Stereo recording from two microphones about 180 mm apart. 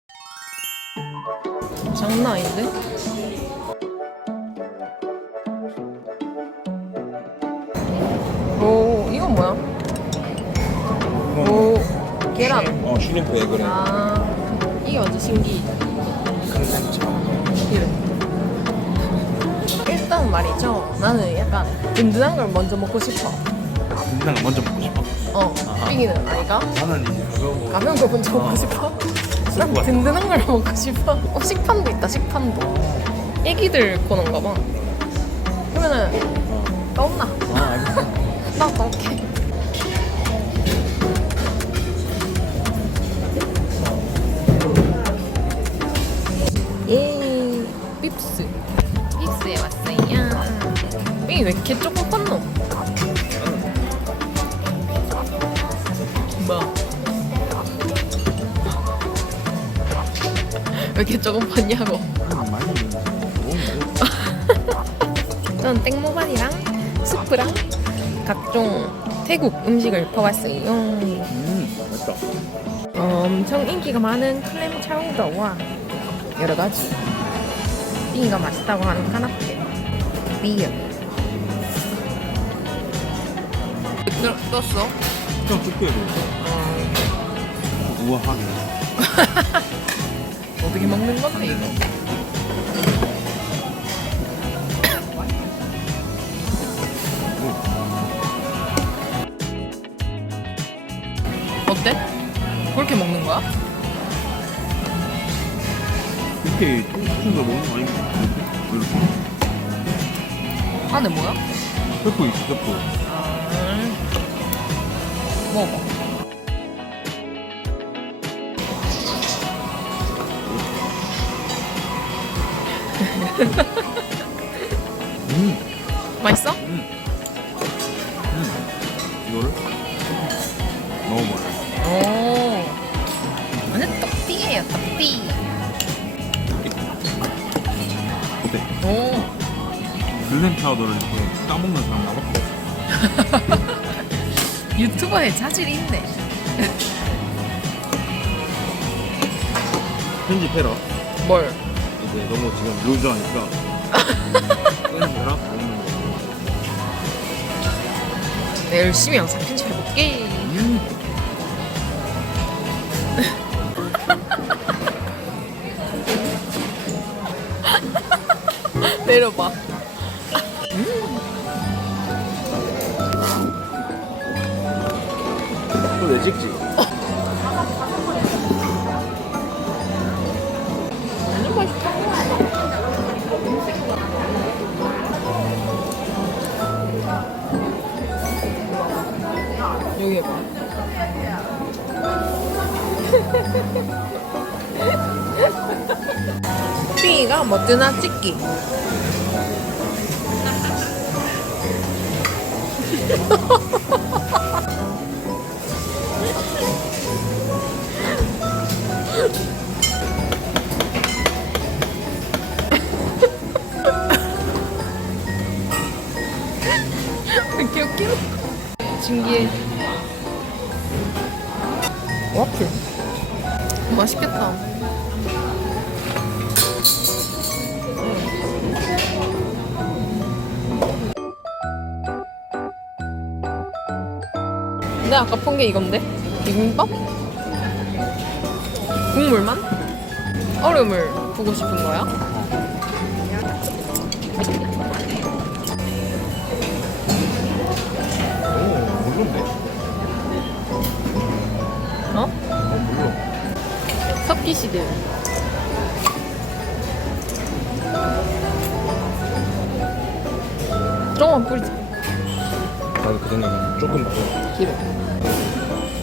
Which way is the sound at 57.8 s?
Centre (ahead or behind).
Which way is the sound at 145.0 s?
10° right (ahead or behind).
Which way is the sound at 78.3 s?
Centre (ahead or behind).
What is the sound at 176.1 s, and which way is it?
Speech, 25° right (ahead or behind).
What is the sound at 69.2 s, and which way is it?
A woman's voice, 5° right (ahead or behind).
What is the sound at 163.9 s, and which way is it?
Music, 10° right (ahead or behind).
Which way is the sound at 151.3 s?
5° right (ahead or behind).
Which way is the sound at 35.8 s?
Centre (ahead or behind).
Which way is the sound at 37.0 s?
10° left (ahead or behind).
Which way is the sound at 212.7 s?
30° right (ahead or behind).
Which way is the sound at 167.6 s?
15° right (ahead or behind).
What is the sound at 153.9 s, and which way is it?
Music, 5° left (ahead or behind).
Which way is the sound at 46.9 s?
15° right (ahead or behind).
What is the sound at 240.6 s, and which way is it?
Speech, 5° left (ahead or behind).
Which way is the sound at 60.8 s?
5° right (ahead or behind).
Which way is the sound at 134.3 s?
5° right (ahead or behind).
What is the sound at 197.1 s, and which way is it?
Music, 10° right (ahead or behind).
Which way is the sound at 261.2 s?
Centre (ahead or behind).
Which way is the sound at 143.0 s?
10° right (ahead or behind).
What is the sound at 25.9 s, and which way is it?
Speech, 20° right (ahead or behind).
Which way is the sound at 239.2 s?
10° right (ahead or behind).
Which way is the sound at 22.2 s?
5° right (ahead or behind).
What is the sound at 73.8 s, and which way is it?
A woman's voice, centre (ahead or behind).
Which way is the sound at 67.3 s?
10° right (ahead or behind).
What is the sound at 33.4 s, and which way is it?
Speech, 5° left (ahead or behind).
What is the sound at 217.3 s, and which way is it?
Music, 20° right (ahead or behind).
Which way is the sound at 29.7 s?
Centre (ahead or behind).